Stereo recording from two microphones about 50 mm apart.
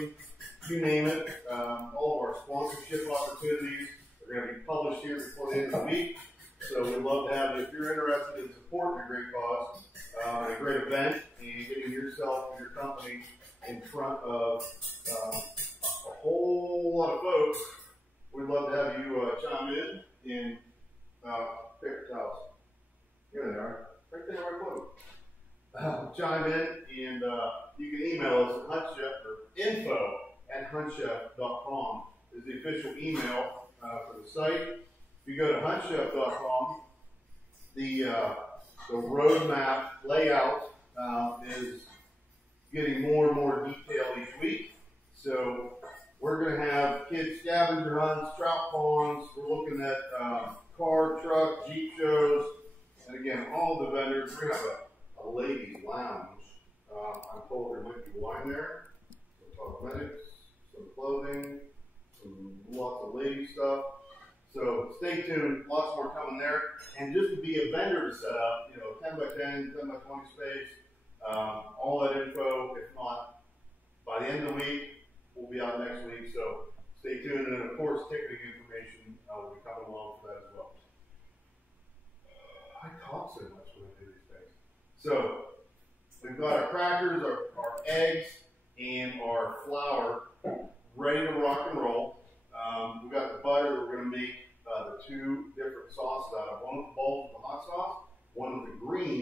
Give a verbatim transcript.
you name it. Um, all of our sponsorship opportunities are going to be published here before the end of the week. So we'd love to have you, if you're interested in supporting a great cause, uh, and a great event, and getting yourself and your company in front of um, a whole lot of folks, we'd love to have you uh, chime in in uh, paper towels. Here they are, right there, right quote. Uh, chime in, and uh, you can email us at Hunt Chef, or info at hunt chef dot com is the official email uh, for the site. If you go to hunt chef dot com, the uh, the roadmap layout uh, is getting more and more detailed each week. So we're going to have kids scavenger hunts, trout ponds. We're looking at um, car, truck, Jeep shows, and again, all the vendors. We're going to have a, a ladies' lounge. Uh, I'm told there might be wine there, some cosmetics, some clothing, some lots of lady stuff. So stay tuned, lots more coming there. And just to be a vendor to set up, you know, ten by ten, ten by twenty space, um, all that info, if not, by the end of the week, we'll be out next week. So stay tuned, and then of course, ticketing information uh, will be coming along for that as well. I talk so much when I do these things. So we've got our crackers, our, our eggs, and our flour ready to rock and roll. Um, we've got the butter that we're going to make uh, the two different sauces out of. One with the bulk of the hot sauce, one with the green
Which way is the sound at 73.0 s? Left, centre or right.
Left.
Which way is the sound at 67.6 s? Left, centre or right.
Left.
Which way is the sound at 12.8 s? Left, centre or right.
Left.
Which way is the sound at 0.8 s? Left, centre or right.
Left.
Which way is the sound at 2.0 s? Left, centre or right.
Centre.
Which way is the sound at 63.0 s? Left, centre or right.
Left.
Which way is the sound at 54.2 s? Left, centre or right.
Centre.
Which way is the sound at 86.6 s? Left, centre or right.
Centre.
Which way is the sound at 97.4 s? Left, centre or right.
Centre.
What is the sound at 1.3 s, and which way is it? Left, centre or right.
A man's voice, centre.